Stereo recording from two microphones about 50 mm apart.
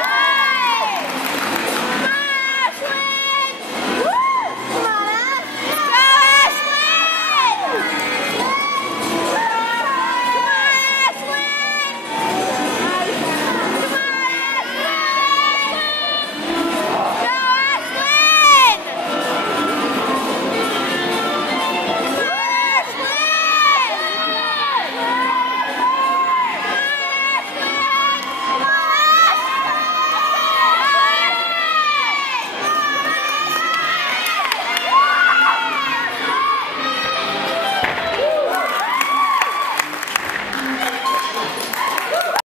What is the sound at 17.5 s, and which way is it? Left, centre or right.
Crowd, left.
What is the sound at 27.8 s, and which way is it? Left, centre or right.
Crowd, left.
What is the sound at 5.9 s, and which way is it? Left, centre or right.
Crowd, left.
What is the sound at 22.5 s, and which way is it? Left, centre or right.
Crowd, left.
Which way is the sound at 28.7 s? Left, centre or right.
Right.